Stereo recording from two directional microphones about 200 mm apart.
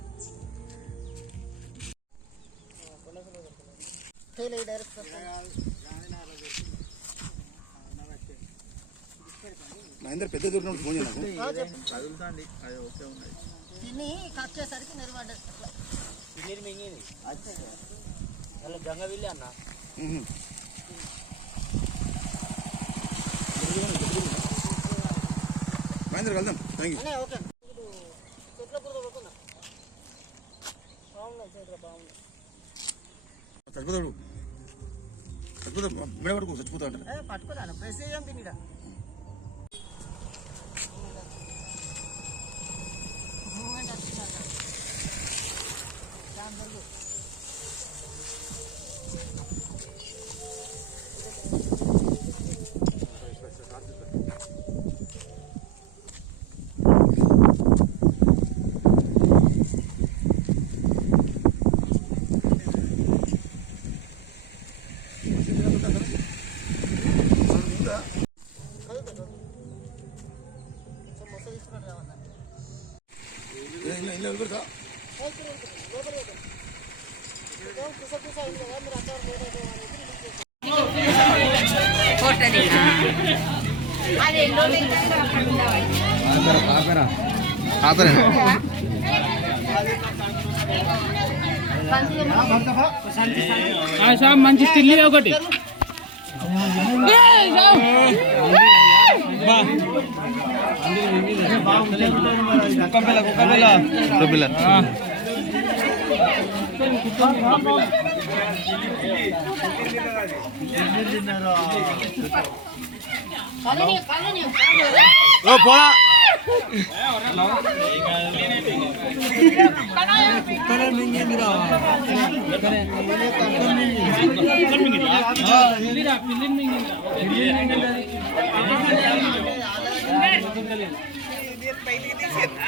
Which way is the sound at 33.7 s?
55° left (ahead or behind).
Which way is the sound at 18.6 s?
10° left (ahead or behind).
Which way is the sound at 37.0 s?
10° right (ahead or behind).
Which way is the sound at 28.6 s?
10° left (ahead or behind).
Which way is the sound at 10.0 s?
45° left (ahead or behind).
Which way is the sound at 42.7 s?
10° left (ahead or behind).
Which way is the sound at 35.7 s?
65° left (ahead or behind).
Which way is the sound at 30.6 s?
20° left (ahead or behind).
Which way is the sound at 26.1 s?
60° left (ahead or behind).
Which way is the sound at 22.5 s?
30° left (ahead or behind).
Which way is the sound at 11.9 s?
65° left (ahead or behind).